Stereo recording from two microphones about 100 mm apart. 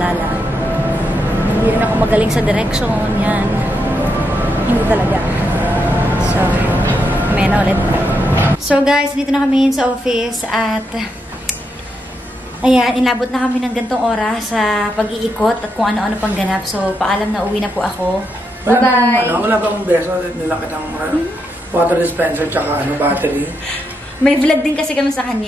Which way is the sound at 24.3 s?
10° left (ahead or behind).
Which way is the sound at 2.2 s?
10° right (ahead or behind).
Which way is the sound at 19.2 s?
20° right (ahead or behind).